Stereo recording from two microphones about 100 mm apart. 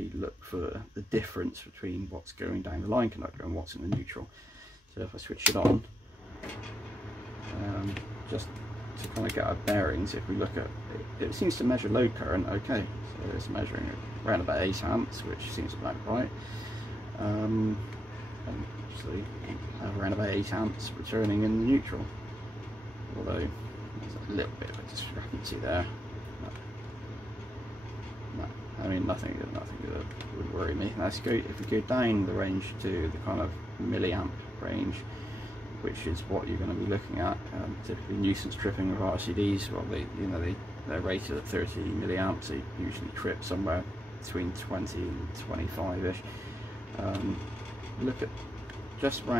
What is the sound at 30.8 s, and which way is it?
Speech, 35° right (ahead or behind).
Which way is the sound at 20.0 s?
30° right (ahead or behind).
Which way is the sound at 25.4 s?
35° right (ahead or behind).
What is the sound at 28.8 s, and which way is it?
Speech, 35° right (ahead or behind).